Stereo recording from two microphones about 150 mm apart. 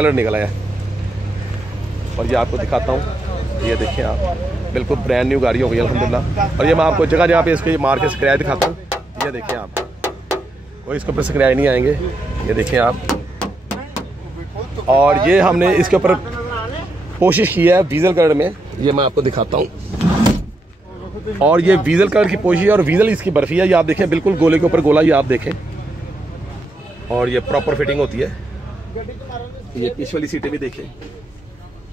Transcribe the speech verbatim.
Colour निकल आया। और ये आपको दिखाता हूँ, ये देखिए आप, बिल्कुल ब्रांड न्यू गाड़ी हो गई अल्हम्दुलिल्लाह। और ये मैं आपको जगह जहाँ पे इसके मार के स्क्रैच दिखाता हूँ। ये देखिए आप, कोई इसके ऊपर स्क्रैच नहीं आएंगे, ये देखिए आप। और ये हमने इसके ऊपर कोशिश की है वीजल कलर में, ये मैं आपको दिखाता हूँ। और ये वीजल कलर की पोशी है और वीजल इसकी बर्फी है, ये आप देखें, बिल्कुल गोले के ऊपर गोला, ये आप देखें। और ये प्रॉपर फिटिंग होती है। ये पीछे वाली सीटें भी देखें,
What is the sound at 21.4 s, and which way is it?
Speech, 10° right (ahead or behind).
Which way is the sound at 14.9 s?
10° right (ahead or behind).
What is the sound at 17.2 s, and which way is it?
Speech, 10° right (ahead or behind).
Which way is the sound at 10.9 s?
10° right (ahead or behind).